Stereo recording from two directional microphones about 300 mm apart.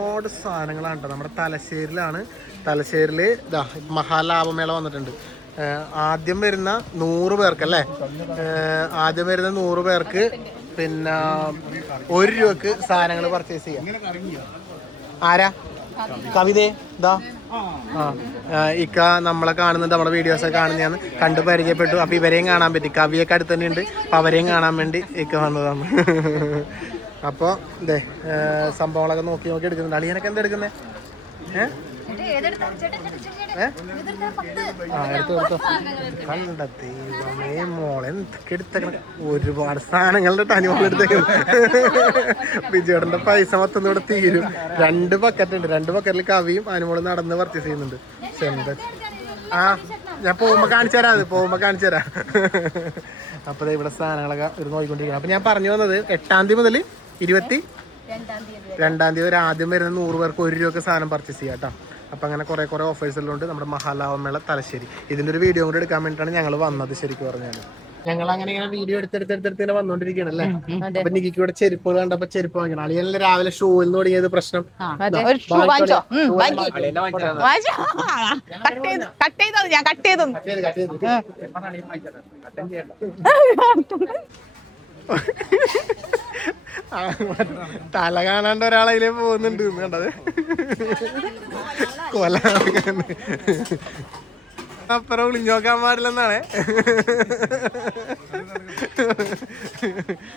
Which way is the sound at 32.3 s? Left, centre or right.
Left.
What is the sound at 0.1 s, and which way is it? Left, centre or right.
Speech, centre.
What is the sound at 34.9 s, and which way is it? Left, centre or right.
Speech, centre.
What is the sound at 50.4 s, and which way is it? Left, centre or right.
Speech, centre.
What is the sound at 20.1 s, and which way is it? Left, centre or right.
A man's voice, centre.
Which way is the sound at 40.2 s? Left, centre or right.
Centre.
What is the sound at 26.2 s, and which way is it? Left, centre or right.
Speech, centre.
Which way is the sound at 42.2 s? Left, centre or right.
Centre.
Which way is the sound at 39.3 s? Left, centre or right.
Centre.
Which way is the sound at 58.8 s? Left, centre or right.
Centre.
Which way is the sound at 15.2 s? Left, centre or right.
Centre.